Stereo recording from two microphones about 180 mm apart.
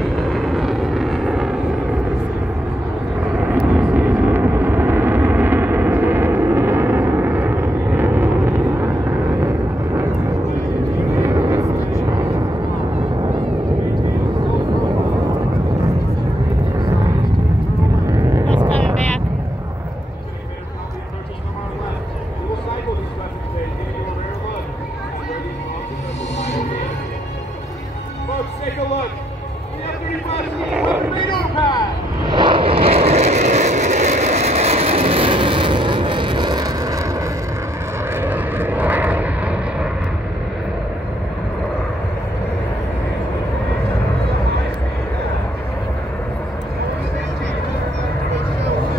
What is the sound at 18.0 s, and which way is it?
Vehicle, 20° right (ahead or behind).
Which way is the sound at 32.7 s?
30° right (ahead or behind).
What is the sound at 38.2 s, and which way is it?
Vehicle, 10° right (ahead or behind).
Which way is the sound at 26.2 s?
40° left (ahead or behind).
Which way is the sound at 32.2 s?
25° right (ahead or behind).